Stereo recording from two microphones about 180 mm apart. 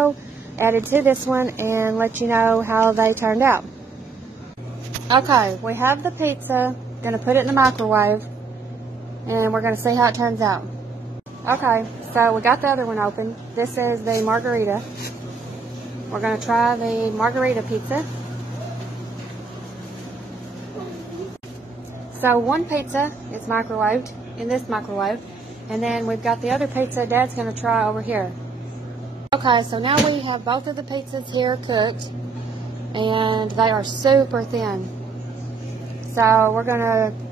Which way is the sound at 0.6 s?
15° right (ahead or behind).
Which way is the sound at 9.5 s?
10° right (ahead or behind).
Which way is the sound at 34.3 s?
Centre (ahead or behind).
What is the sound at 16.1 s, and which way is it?
A woman's voice, 5° right (ahead or behind).